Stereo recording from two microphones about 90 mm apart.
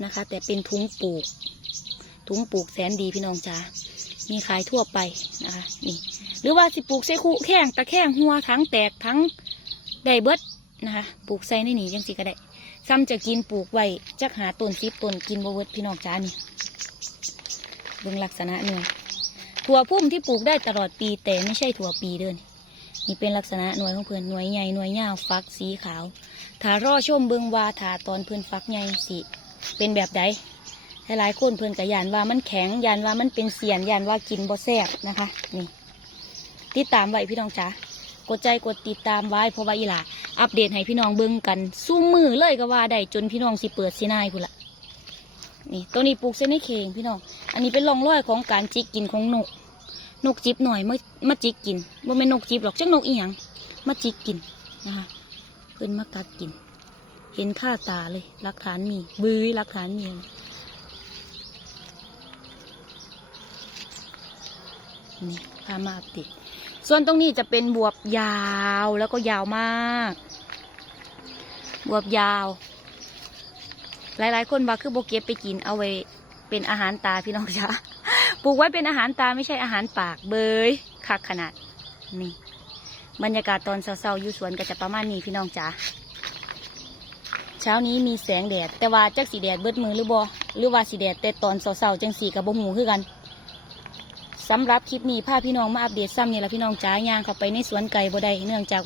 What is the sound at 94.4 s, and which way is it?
A woman's voice, 50° left (ahead or behind).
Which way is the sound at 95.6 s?
60° left (ahead or behind).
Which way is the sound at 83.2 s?
20° left (ahead or behind).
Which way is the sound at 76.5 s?
20° left (ahead or behind).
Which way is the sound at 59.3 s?
55° left (ahead or behind).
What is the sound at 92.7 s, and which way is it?
A woman's voice, 60° left (ahead or behind).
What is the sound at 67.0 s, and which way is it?
A woman's voice, 45° left (ahead or behind).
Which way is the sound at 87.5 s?
45° left (ahead or behind).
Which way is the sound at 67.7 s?
25° left (ahead or behind).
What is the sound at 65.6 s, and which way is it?
Speech, 65° left (ahead or behind).